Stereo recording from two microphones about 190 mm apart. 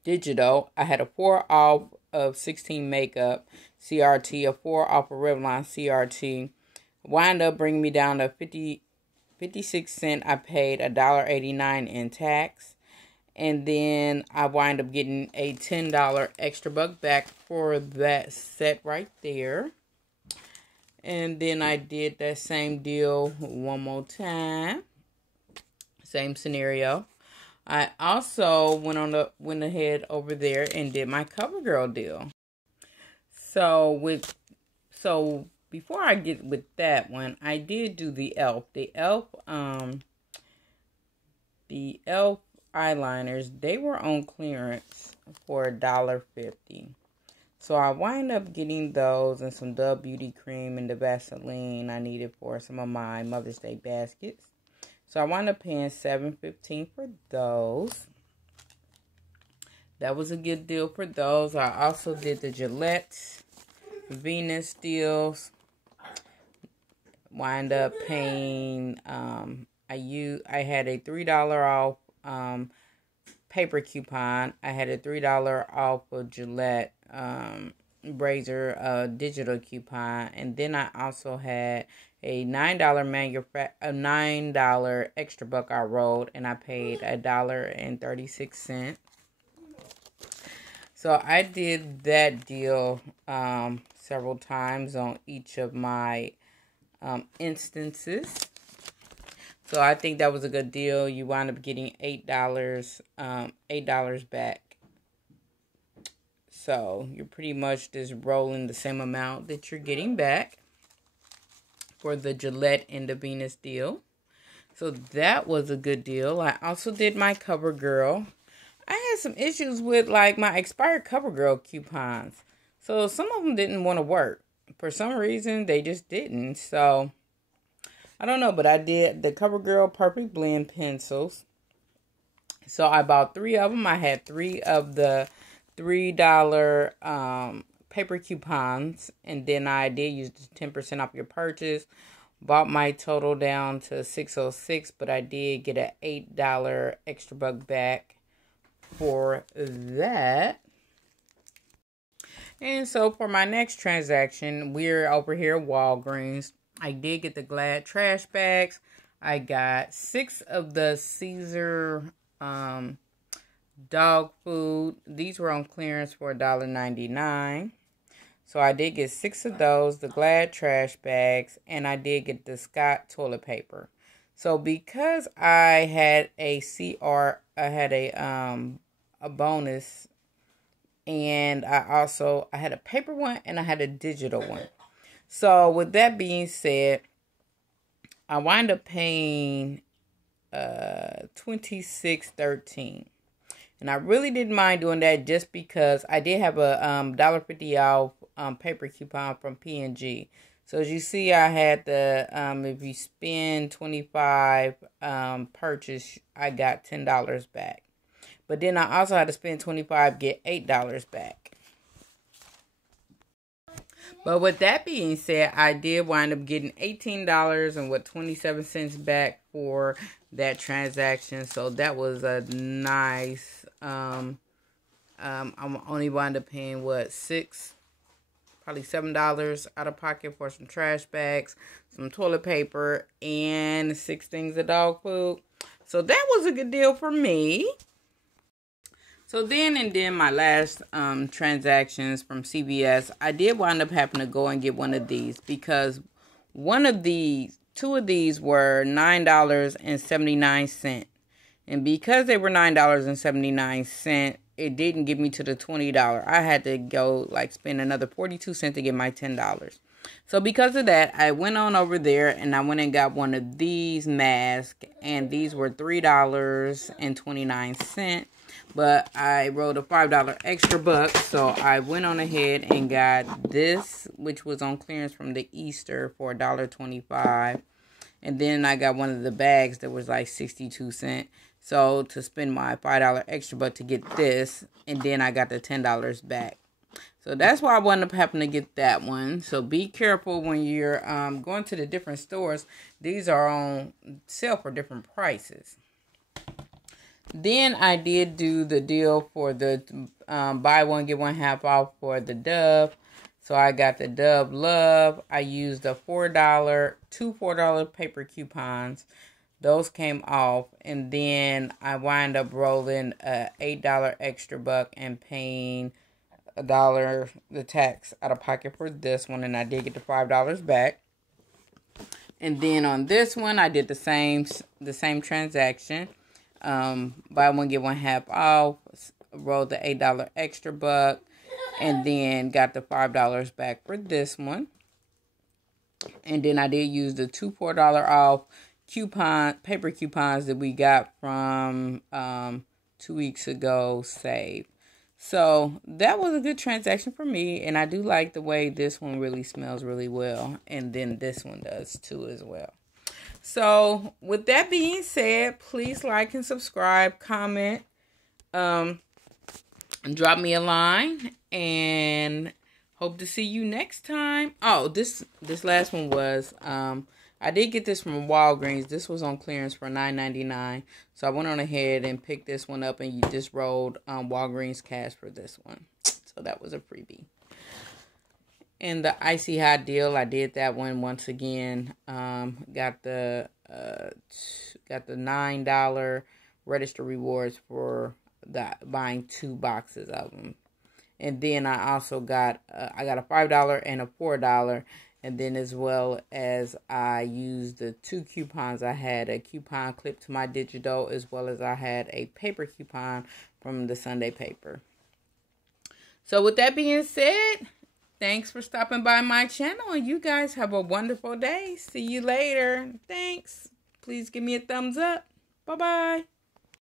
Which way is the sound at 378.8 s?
5° left (ahead or behind).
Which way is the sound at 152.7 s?
Centre (ahead or behind).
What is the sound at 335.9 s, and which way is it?
Speech, 5° right (ahead or behind).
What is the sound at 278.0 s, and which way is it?
Speech, centre (ahead or behind).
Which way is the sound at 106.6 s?
5° right (ahead or behind).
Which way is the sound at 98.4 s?
15° right (ahead or behind).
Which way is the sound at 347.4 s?
5° right (ahead or behind).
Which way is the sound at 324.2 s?
5° right (ahead or behind).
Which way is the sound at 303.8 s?
5° left (ahead or behind).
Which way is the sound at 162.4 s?
10° right (ahead or behind).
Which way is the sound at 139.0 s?
5° right (ahead or behind).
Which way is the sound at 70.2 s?
Centre (ahead or behind).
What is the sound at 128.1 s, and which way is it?
Speech, 15° right (ahead or behind).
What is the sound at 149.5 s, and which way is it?
Speech, 15° right (ahead or behind).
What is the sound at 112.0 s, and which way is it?
Speech, centre (ahead or behind).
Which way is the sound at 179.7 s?
Centre (ahead or behind).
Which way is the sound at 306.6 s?
Centre (ahead or behind).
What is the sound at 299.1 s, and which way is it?
Speech, centre (ahead or behind).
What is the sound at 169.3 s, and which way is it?
Speech, centre (ahead or behind).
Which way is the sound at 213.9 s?
5° right (ahead or behind).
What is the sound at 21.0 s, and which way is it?
Speech, centre (ahead or behind).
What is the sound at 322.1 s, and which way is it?
Speech, 5° right (ahead or behind).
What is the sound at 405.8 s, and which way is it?
Speech, 5° left (ahead or behind).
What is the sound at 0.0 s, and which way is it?
Speech, centre (ahead or behind).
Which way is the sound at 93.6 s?
Centre (ahead or behind).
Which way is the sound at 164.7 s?
5° right (ahead or behind).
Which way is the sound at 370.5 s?
5° right (ahead or behind).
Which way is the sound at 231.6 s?
10° right (ahead or behind).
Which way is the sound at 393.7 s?
10° left (ahead or behind).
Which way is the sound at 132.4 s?
10° right (ahead or behind).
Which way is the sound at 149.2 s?
5° right (ahead or behind).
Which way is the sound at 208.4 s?
5° left (ahead or behind).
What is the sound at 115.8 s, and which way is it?
Speech, centre (ahead or behind).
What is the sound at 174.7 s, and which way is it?
Speech, centre (ahead or behind).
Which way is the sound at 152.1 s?
5° right (ahead or behind).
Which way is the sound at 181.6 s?
Centre (ahead or behind).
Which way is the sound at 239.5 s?
Centre (ahead or behind).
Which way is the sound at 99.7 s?
Centre (ahead or behind).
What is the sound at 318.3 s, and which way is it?
Speech, 5° right (ahead or behind).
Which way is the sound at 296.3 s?
25° right (ahead or behind).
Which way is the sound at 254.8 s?
5° left (ahead or behind).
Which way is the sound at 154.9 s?
5° right (ahead or behind).